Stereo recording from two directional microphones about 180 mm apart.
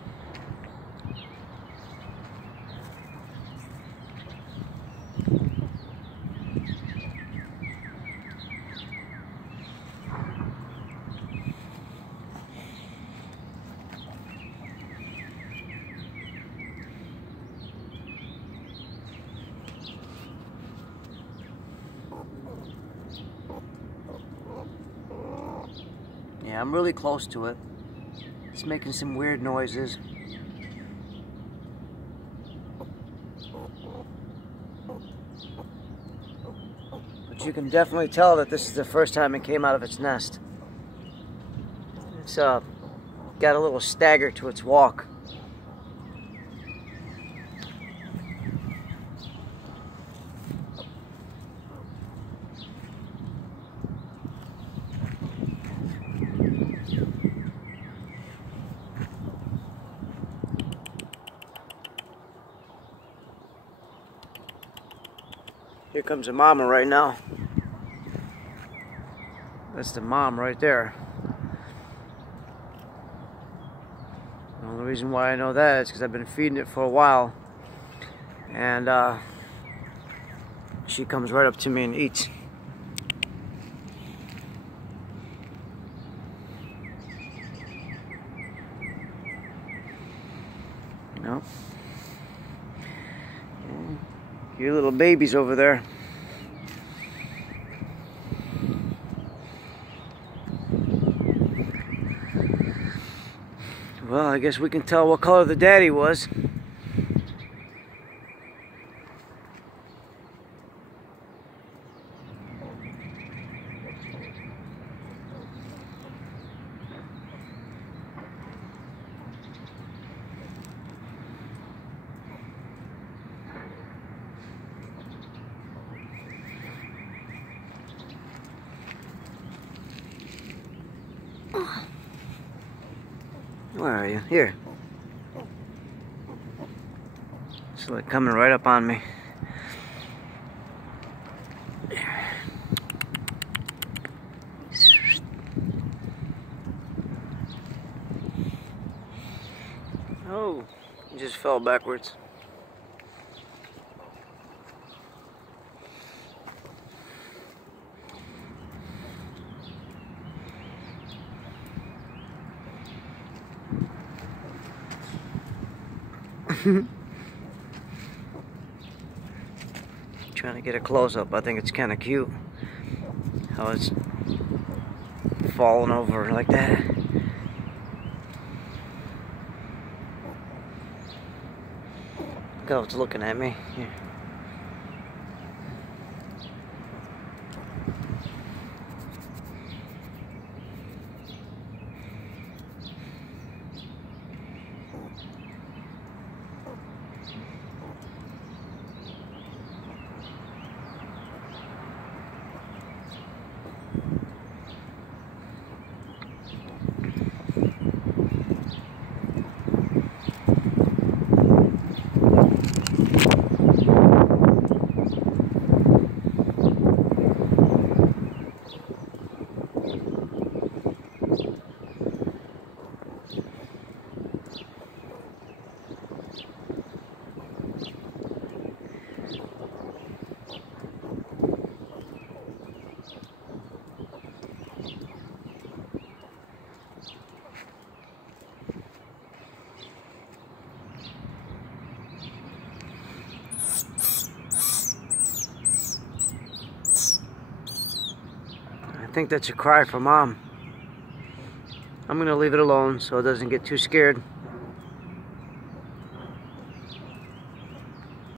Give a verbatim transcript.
Yeah, I'm really close to it. It's making some weird noises. But you can definitely tell that this is the first time it came out of its nest. It's uh, got a little stagger to its walk. Here comes a mama right now. That's the mom right there. The only reason why I know that is because I've been feeding it for a while. And uh, she comes right up to me and eats. You know? Your little babies over there. Well, I guess we can tell what color the daddy was. Where are you? Here. It's like coming right up on me. Oh, he just fell backwards. Trying to get a close-up. I think it's kind of cute how it's falling over like that. Look how it's looking at me. Here. I think that's a cry for mom. I'm gonna leave it alone so it doesn't get too scared.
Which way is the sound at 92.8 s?
10° left (ahead or behind).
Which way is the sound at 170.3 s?
5° left (ahead or behind).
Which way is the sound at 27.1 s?
30° left (ahead or behind).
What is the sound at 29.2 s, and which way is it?
Speech, 15° left (ahead or behind).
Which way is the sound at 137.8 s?
5° left (ahead or behind).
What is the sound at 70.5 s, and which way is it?
Speech, 10° left (ahead or behind).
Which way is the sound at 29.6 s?
30° left (ahead or behind).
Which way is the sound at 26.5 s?
15° left (ahead or behind).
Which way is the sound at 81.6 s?
35° left (ahead or behind).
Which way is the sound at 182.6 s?
Centre (ahead or behind).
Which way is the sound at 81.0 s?
15° left (ahead or behind).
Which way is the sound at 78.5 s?
10° left (ahead or behind).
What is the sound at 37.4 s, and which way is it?
Speech, 15° left (ahead or behind).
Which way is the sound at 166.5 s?
10° left (ahead or behind).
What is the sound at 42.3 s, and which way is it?
Speech, centre (ahead or behind).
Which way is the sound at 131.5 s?
25° left (ahead or behind).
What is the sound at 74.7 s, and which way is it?
Speech, 10° left (ahead or behind).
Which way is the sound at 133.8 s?
15° left (ahead or behind).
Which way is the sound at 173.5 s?
Centre (ahead or behind).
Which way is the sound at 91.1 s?
10° left (ahead or behind).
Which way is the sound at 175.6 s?
Centre (ahead or behind).